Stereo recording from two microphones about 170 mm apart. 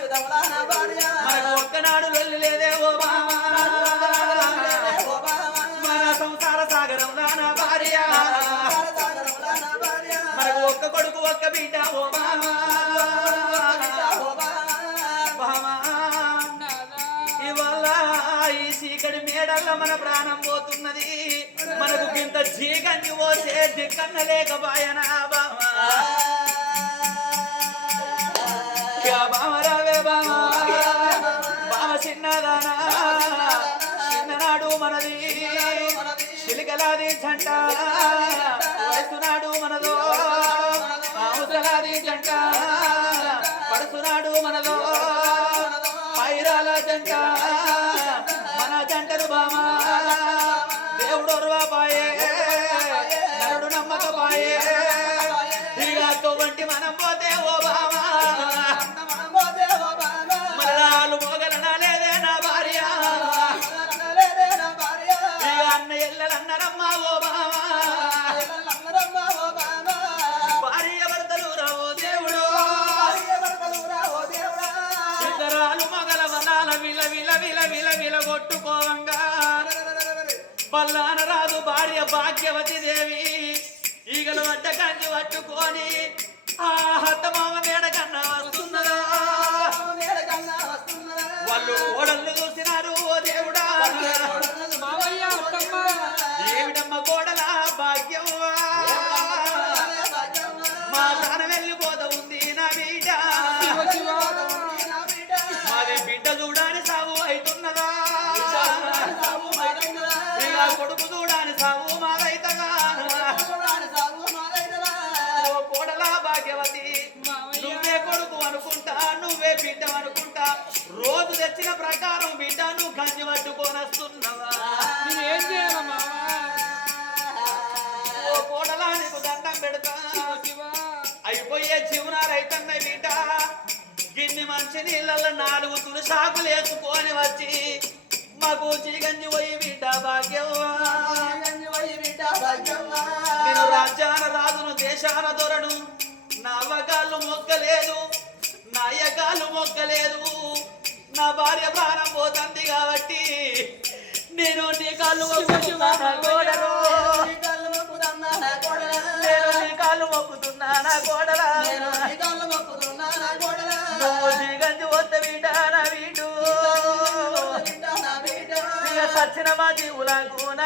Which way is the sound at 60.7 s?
20° right (ahead or behind).